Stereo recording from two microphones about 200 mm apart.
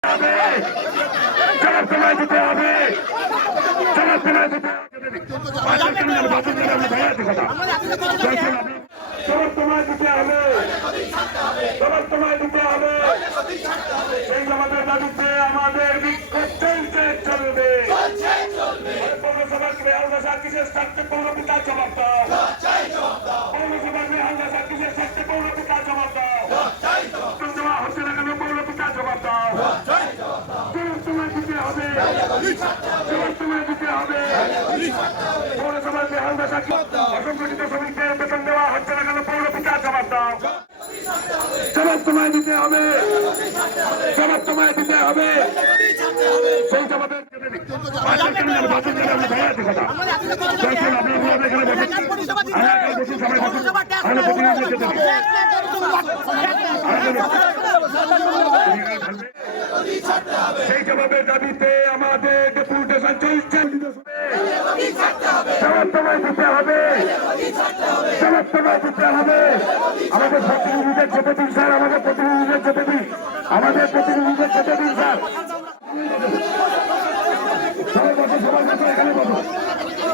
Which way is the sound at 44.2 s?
25° right (ahead or behind).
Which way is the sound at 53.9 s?
20° right (ahead or behind).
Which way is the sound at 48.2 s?
Centre (ahead or behind).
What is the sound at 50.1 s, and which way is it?
Speech, 10° left (ahead or behind).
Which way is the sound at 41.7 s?
20° right (ahead or behind).